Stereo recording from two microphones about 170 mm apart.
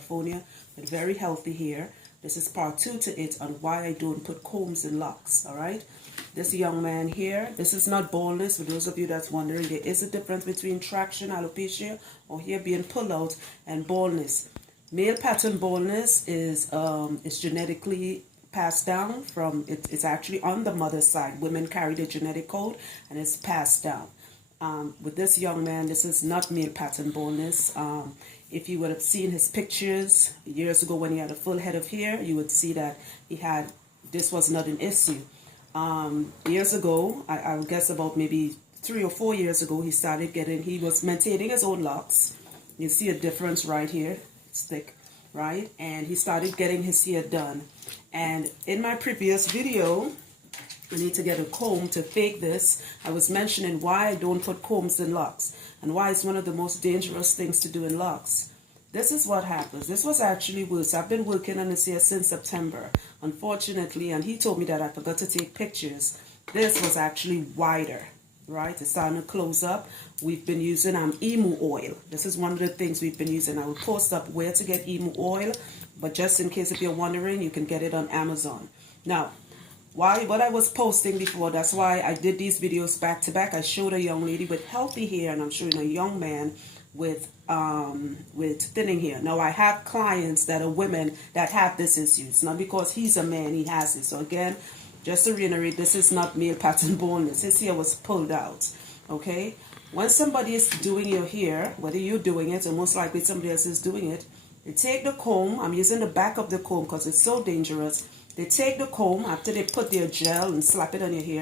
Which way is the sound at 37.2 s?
40° right (ahead or behind).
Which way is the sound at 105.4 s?
35° right (ahead or behind).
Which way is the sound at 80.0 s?
40° right (ahead or behind).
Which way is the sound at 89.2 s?
45° right (ahead or behind).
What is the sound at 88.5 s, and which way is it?
Speech, 45° right (ahead or behind).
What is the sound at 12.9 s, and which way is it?
Speech, 40° right (ahead or behind).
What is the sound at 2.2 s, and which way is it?
Speech, 35° right (ahead or behind).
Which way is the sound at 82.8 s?
40° right (ahead or behind).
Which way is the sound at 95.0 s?
40° right (ahead or behind).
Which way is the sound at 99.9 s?
35° right (ahead or behind).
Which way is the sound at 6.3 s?
40° right (ahead or behind).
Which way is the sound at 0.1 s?
35° right (ahead or behind).